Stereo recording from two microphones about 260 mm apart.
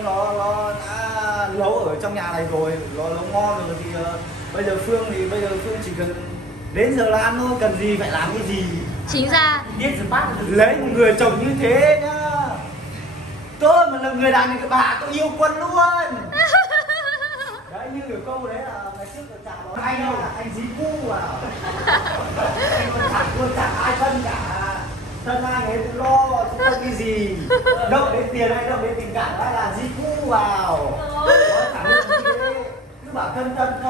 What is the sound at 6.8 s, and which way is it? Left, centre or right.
Speech, centre.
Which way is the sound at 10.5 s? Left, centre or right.
Centre.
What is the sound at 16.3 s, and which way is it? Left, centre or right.
Snicker, centre.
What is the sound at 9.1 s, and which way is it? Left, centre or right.
A woman's voice, centre.